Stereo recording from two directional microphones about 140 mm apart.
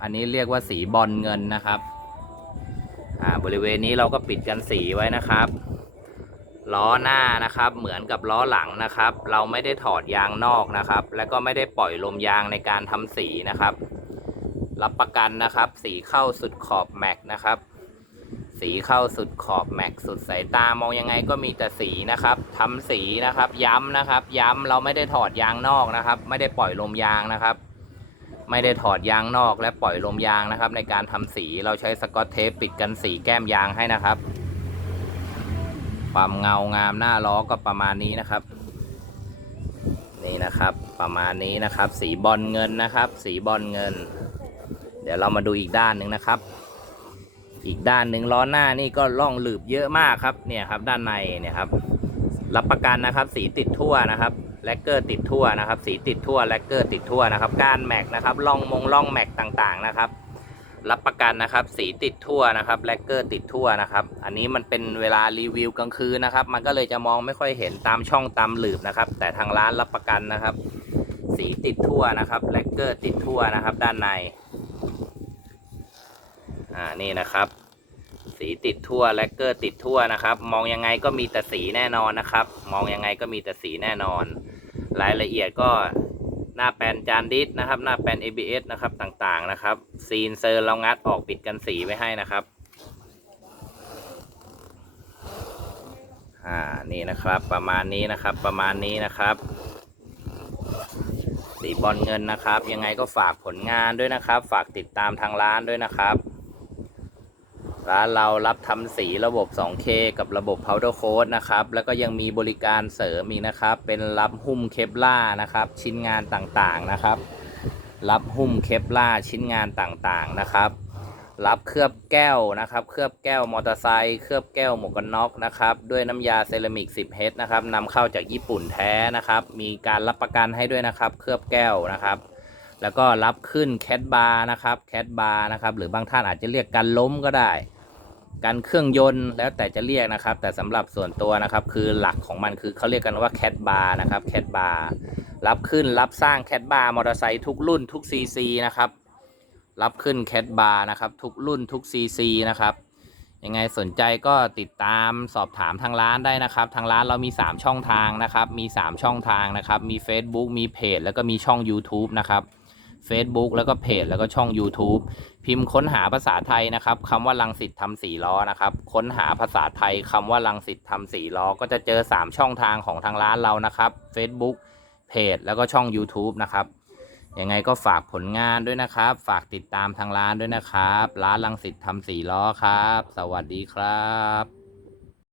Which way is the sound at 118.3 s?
20° left (ahead or behind).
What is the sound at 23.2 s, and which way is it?
Speech, 30° left (ahead or behind).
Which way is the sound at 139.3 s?
25° left (ahead or behind).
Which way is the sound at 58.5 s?
5° left (ahead or behind).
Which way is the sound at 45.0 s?
25° left (ahead or behind).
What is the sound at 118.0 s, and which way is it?
Speech, 35° left (ahead or behind).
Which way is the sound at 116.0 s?
25° left (ahead or behind).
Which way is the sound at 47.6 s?
25° left (ahead or behind).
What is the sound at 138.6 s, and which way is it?
Speech, 25° left (ahead or behind).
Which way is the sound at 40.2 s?
20° left (ahead or behind).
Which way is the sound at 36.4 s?
30° left (ahead or behind).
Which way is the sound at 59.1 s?
20° left (ahead or behind).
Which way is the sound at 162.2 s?
35° left (ahead or behind).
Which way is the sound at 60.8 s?
5° left (ahead or behind).